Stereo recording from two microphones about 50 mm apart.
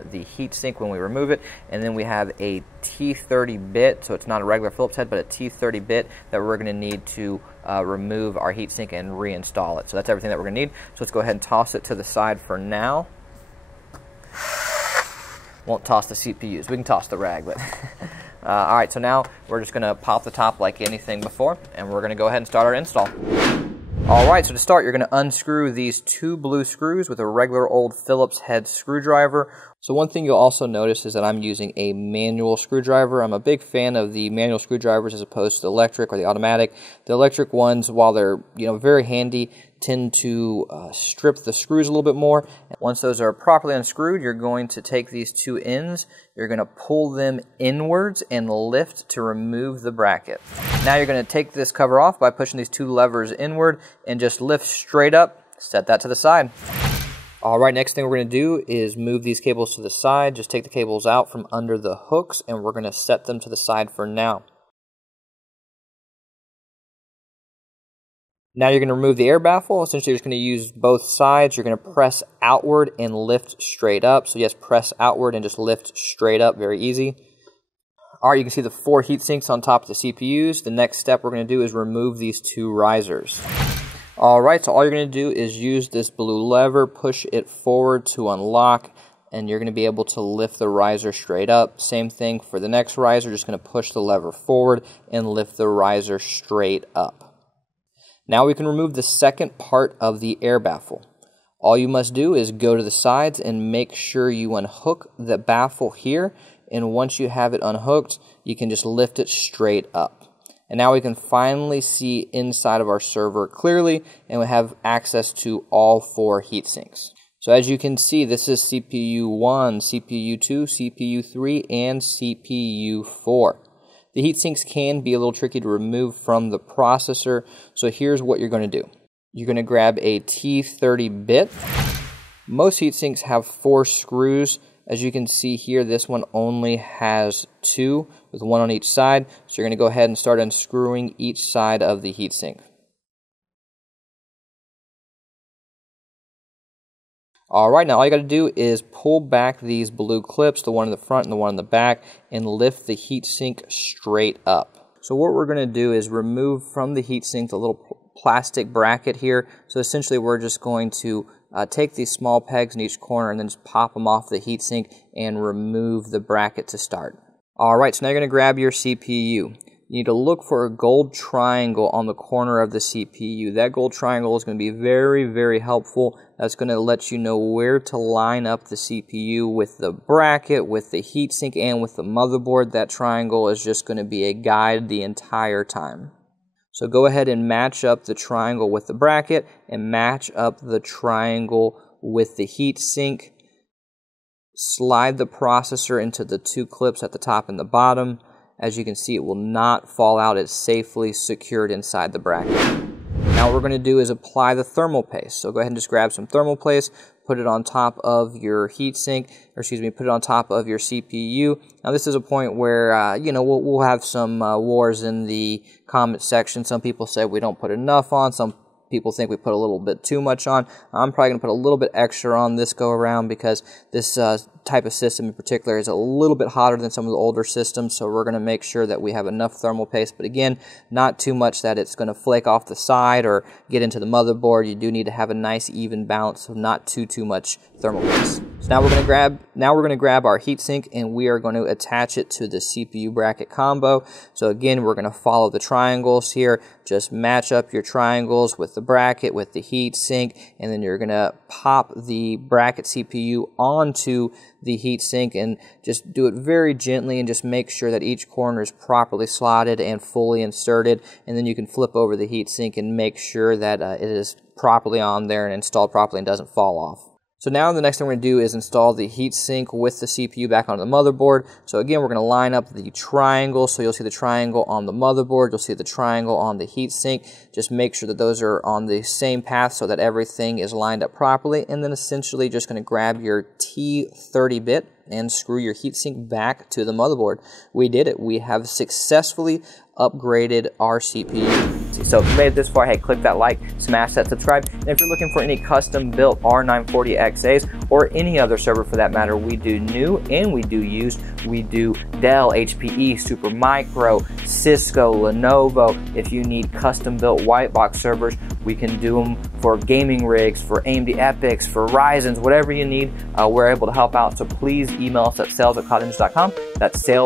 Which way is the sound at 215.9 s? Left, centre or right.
Centre.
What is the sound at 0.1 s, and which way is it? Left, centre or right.
Speech, right.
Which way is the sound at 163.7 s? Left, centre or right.
Centre.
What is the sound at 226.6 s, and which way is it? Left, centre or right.
Speech, centre.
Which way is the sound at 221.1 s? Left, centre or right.
Centre.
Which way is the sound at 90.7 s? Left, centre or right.
Right.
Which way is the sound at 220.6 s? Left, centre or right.
Centre.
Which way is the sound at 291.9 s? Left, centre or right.
Right.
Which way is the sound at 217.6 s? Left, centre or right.
Centre.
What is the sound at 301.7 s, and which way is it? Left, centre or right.
Speech, right.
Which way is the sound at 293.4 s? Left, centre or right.
Right.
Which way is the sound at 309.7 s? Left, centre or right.
Right.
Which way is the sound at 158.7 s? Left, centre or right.
Centre.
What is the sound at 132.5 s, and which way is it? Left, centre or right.
Speech, right.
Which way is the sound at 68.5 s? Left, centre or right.
Right.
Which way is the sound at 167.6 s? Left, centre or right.
Centre.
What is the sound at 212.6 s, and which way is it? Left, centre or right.
Speech, centre.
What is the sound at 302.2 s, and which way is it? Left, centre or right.
Speech, right.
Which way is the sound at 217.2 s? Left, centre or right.
Centre.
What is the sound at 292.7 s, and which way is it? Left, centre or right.
Speech, right.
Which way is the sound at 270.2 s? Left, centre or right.
Centre.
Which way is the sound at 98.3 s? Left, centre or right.
Right.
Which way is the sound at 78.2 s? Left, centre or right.
Right.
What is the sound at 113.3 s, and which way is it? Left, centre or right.
Speech, right.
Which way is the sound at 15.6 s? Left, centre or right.
Right.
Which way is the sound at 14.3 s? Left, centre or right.
Centre.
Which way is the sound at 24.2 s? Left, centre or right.
Right.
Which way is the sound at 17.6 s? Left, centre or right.
Right.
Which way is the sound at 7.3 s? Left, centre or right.
Right.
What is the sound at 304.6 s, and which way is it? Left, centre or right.
Speech, right.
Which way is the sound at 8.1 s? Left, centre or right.
Right.